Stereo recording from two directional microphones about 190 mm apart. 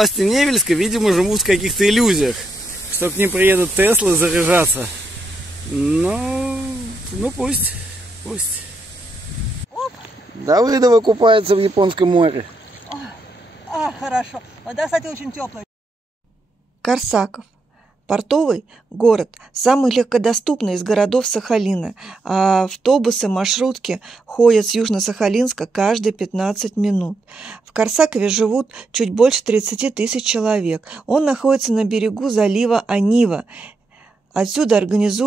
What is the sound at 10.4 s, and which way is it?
Speech, 20° right (ahead or behind).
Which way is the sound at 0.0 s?
Centre (ahead or behind).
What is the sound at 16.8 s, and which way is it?
Speech, centre (ahead or behind).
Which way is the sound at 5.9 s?
5° right (ahead or behind).